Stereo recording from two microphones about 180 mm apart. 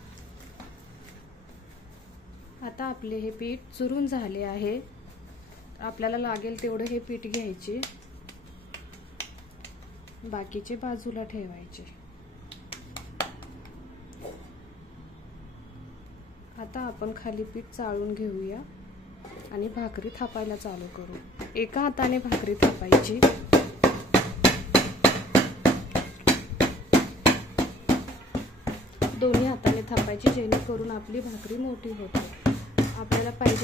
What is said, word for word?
आता आपले हे पीठ चुरून झाले आहे. आपल्याला लागेल तेवढं हे पीठ घ्यायचे, बाकीचे बाजूला ठेवायचे. आता आपण खाली पीठ चाळून घेऊया आणि भाकरी थापायला चालू करू. एका हाताने भाकरी थापायची. दोन्ही हाताने थापायची, जेणेकरून आपली भाकरी मोठी होते. आपल्याला पाहिजे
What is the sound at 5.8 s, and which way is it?
A woman's voice, 60° left (ahead or behind).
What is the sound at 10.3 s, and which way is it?
A woman's voice, 45° left (ahead or behind).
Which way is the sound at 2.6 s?
55° left (ahead or behind).